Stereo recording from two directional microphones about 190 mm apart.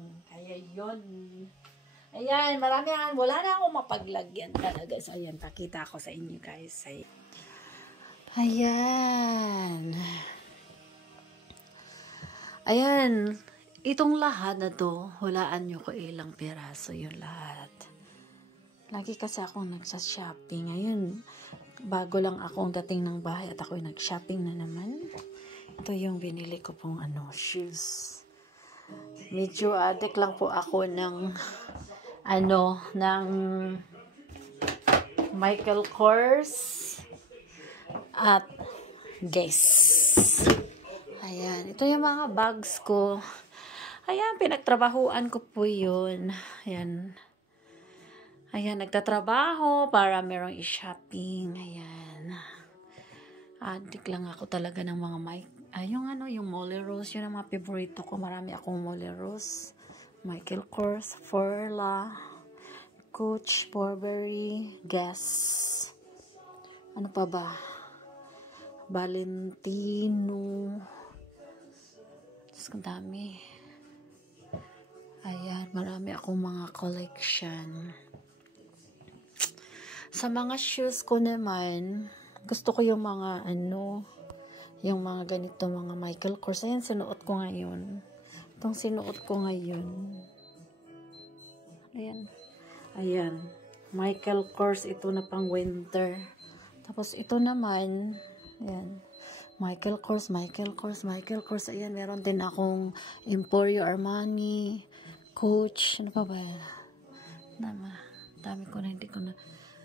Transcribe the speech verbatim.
Kaya yun. Ayan, marami yan. Wala na akong mapaglagyan talaga. So, ayan, pakita ko sa inyo guys. Ayan. Ayan. Itong lahat na to, hulaan nyo ko ilang piraso yung lahat. Lagi kasi akong nagsa-shopping. Ngayon, bago lang akong dating ng bahay at ako'y nag-shopping na naman. Ito yung binili ko pong ano, shoes. Medyo addict lang po ako ng ano, ng Michael Kors at Guess. Ayan, ito yung mga bags ko. Ayan, pinagtrabahuan ko po yun. Ayan. Ayan, nagtatrabaho para merong i-shopping. Ayan. Addict lang ako talaga ng mga mic. Ay, yung ano, yung Molly Rose. Yun ang mga favorito ko. Marami akong Molly Rose. Michael Kors, Furla, Coach, Burberry, Guess. Ano pa ba? Valentino. Diyos ko dami. Ayan, marami akong mga collection. Sa mga shoes ko naman, gusto ko yung mga ano, yung mga ganito, mga Michael Kors. Ayan, sinuot ko ngayon. Itong sinuot ko ngayon. Ayan. Ayan. Michael Kors, ito na pang winter. Tapos ito naman, ayan. Michael Kors, Michael Kors, Michael Kors. Ayan, meron din akong Emporio Armani, Coach. Ano pa ba? Nama, dami ko na, hindi ko na.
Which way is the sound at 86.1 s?
20° left (ahead or behind).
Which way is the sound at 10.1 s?
30° left (ahead or behind).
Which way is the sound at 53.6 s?
Centre (ahead or behind).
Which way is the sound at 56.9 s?
5° left (ahead or behind).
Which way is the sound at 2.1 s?
10° left (ahead or behind).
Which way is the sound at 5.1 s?
15° left (ahead or behind).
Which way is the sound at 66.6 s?
20° left (ahead or behind).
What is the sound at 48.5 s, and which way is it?
A woman's voice, 5° left (ahead or behind).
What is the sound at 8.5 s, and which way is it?
Speech, 35° left (ahead or behind).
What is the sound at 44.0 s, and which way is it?
A woman's voice, centre (ahead or behind).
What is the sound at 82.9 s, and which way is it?
Speech, 30° left (ahead or behind).